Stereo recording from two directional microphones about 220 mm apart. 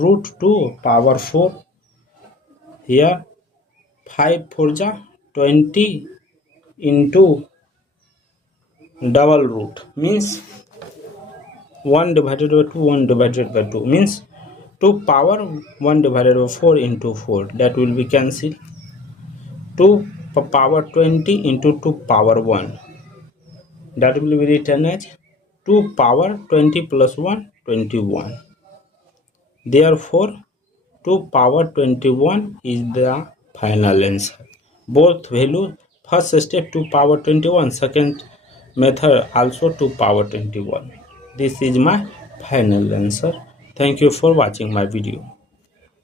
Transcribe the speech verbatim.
root two power four. Here five four ja twenty into double root means one divided by two, one divided by two means two power one divided by four into four, that will be cancelled. two power twenty into two power one, that will be written as two power twenty plus one, twenty-one. Therefore two power twenty-one is the final answer. Both value, first step two power twenty-one, second method also two power twenty-one. This is my final answer. Thank you for watching my video.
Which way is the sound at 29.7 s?
30° left (ahead or behind).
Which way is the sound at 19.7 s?
35° left (ahead or behind).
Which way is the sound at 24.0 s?
35° left (ahead or behind).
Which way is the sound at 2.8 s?
40° left (ahead or behind).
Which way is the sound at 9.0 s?
30° left (ahead or behind).